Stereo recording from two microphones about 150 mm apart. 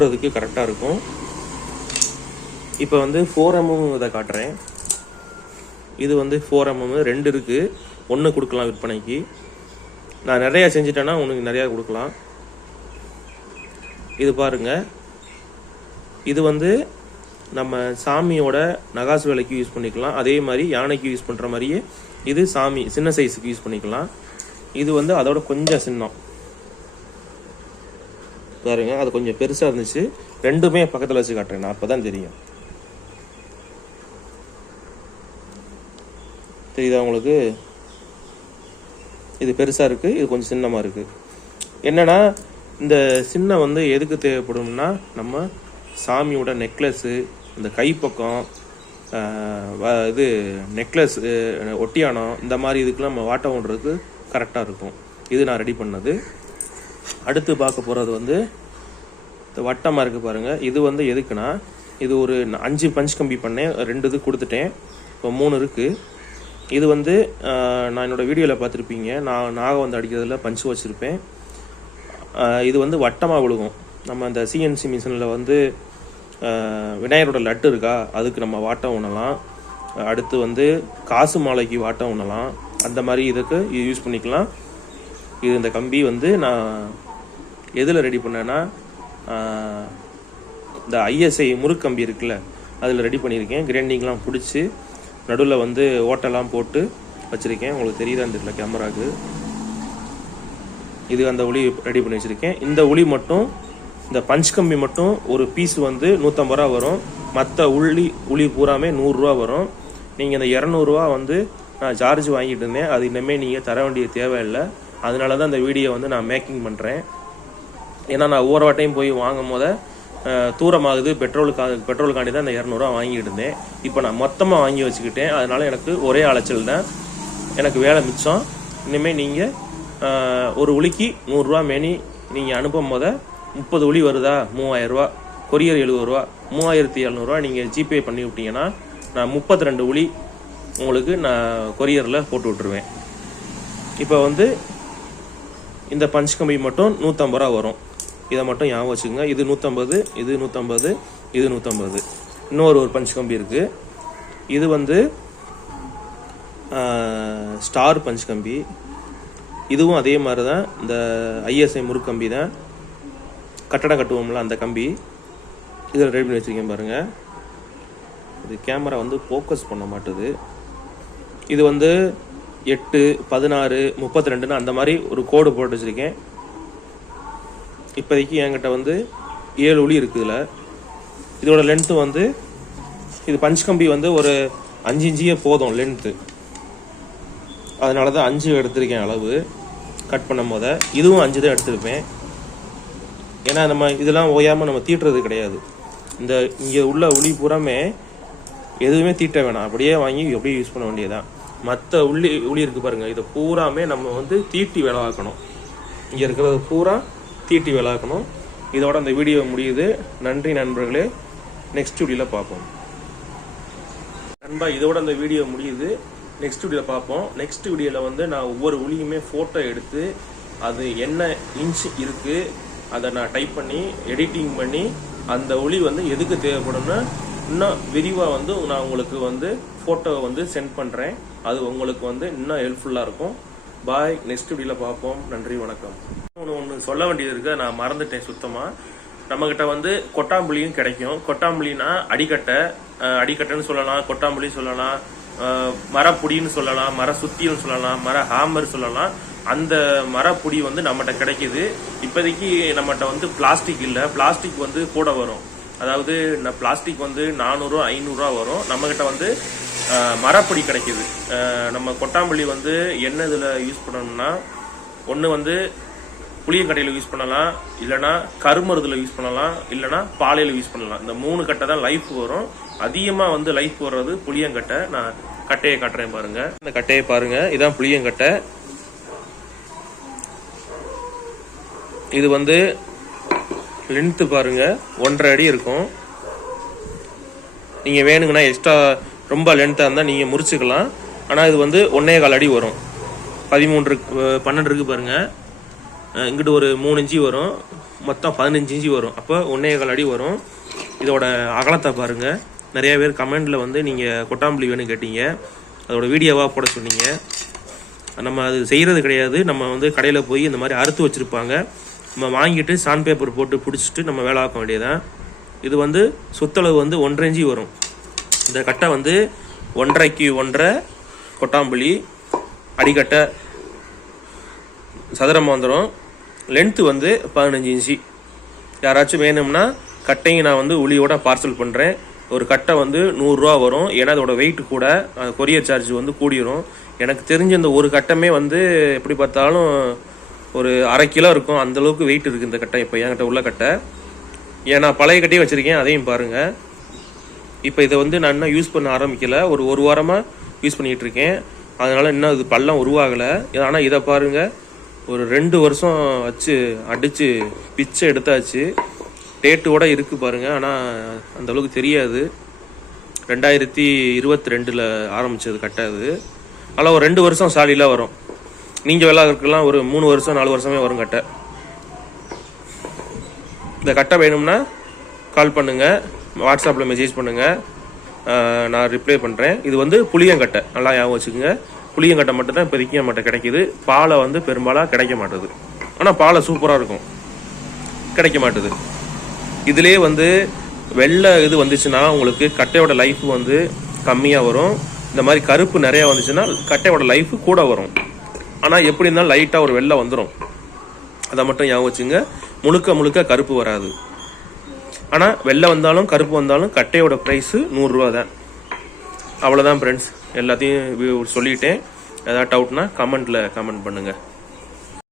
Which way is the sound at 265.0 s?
10° right (ahead or behind).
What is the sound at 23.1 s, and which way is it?
Speech, centre (ahead or behind).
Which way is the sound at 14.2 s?
Centre (ahead or behind).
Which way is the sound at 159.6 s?
Centre (ahead or behind).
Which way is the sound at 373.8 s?
5° right (ahead or behind).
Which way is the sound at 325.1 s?
5° right (ahead or behind).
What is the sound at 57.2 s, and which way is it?
A man's voice, 10° left (ahead or behind).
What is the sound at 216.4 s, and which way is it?
A man's voice, 5° right (ahead or behind).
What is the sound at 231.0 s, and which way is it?
A man's voice, 10° right (ahead or behind).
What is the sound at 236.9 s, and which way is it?
A man's voice, 10° right (ahead or behind).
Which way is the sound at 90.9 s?
Centre (ahead or behind).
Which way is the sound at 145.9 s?
Centre (ahead or behind).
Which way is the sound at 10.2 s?
Centre (ahead or behind).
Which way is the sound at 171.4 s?
Centre (ahead or behind).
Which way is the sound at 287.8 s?
5° right (ahead or behind).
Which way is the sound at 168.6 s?
Centre (ahead or behind).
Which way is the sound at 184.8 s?
Centre (ahead or behind).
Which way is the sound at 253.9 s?
10° right (ahead or behind).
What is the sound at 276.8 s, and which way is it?
Speech, 10° right (ahead or behind).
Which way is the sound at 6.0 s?
Centre (ahead or behind).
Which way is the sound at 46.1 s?
Centre (ahead or behind).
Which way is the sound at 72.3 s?
Centre (ahead or behind).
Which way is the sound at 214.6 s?
10° right (ahead or behind).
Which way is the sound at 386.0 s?
Centre (ahead or behind).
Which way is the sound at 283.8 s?
10° right (ahead or behind).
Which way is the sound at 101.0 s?
Centre (ahead or behind).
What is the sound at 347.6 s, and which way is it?
A man's voice, 5° right (ahead or behind).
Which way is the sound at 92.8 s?
Centre (ahead or behind).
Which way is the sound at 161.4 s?
Centre (ahead or behind).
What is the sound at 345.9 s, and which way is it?
A man's voice, 5° right (ahead or behind).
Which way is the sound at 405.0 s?
5° right (ahead or behind).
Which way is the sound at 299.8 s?
Centre (ahead or behind).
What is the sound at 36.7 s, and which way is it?
Speech, centre (ahead or behind).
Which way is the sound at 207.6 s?
Centre (ahead or behind).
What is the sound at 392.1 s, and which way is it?
A man's voice, 10° right (ahead or behind).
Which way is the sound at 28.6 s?
Centre (ahead or behind).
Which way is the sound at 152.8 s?
10° left (ahead or behind).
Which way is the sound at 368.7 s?
5° right (ahead or behind).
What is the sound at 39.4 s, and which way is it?
Speech, centre (ahead or behind).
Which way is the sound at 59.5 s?
5° left (ahead or behind).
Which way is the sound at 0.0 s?
Centre (ahead or behind).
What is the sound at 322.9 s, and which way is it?
Speech, 5° right (ahead or behind).